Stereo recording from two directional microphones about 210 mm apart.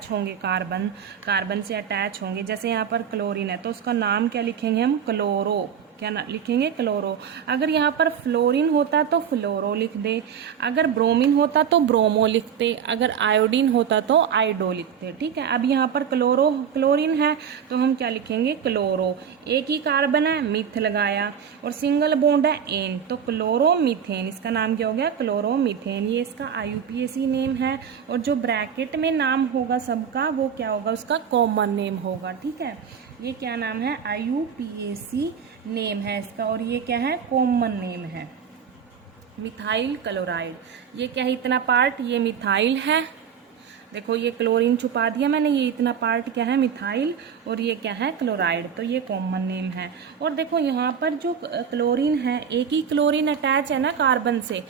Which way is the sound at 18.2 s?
50° right (ahead or behind).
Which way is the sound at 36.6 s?
50° right (ahead or behind).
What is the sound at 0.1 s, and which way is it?
Speech, 50° right (ahead or behind).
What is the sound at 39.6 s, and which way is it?
A woman's voice, 55° right (ahead or behind).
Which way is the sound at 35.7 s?
50° right (ahead or behind).